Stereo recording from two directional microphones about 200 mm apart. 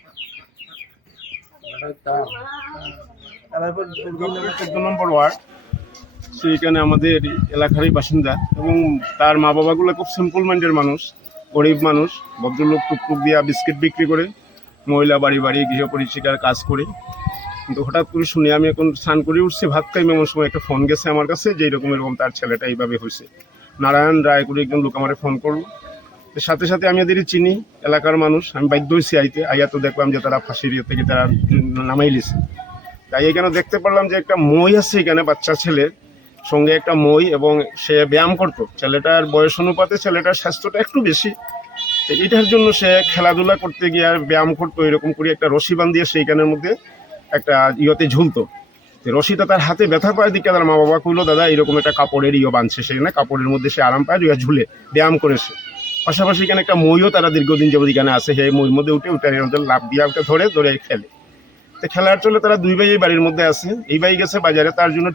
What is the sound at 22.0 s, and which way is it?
Speech, 5° left (ahead or behind).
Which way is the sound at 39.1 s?
15° left (ahead or behind).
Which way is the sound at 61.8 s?
15° left (ahead or behind).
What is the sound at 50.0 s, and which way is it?
A man's voice, 15° left (ahead or behind).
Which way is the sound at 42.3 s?
Centre (ahead or behind).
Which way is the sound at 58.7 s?
15° left (ahead or behind).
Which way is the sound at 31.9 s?
10° left (ahead or behind).